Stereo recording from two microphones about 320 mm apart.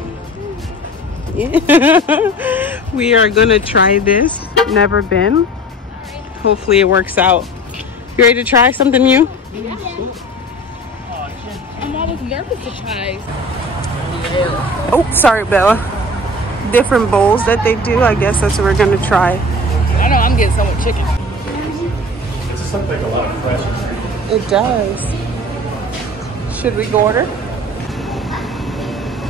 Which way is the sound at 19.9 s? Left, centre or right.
Left.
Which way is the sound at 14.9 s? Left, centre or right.
Centre.